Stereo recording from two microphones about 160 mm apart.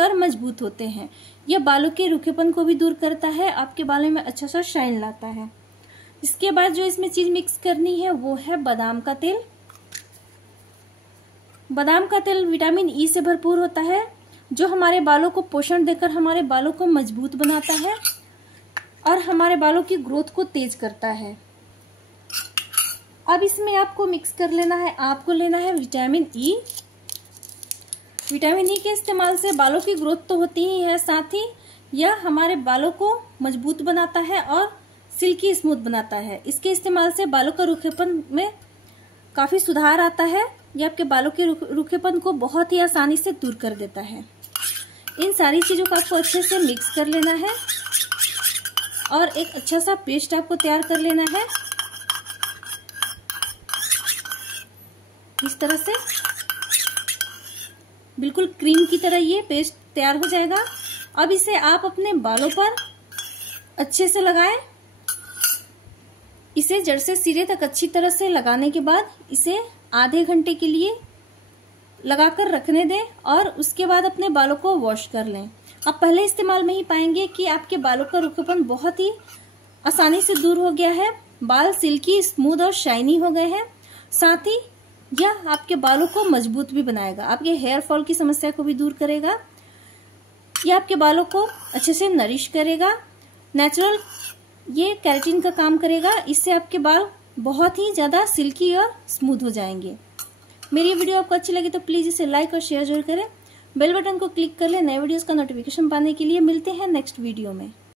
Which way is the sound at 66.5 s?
45° right (ahead or behind).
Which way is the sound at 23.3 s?
30° right (ahead or behind).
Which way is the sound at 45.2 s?
40° right (ahead or behind).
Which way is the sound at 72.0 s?
40° right (ahead or behind).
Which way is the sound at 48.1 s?
10° right (ahead or behind).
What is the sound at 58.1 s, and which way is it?
Speech, 40° right (ahead or behind).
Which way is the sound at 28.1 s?
40° right (ahead or behind).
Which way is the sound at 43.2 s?
30° right (ahead or behind).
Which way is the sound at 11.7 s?
35° right (ahead or behind).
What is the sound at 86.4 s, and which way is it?
Speech, 40° right (ahead or behind).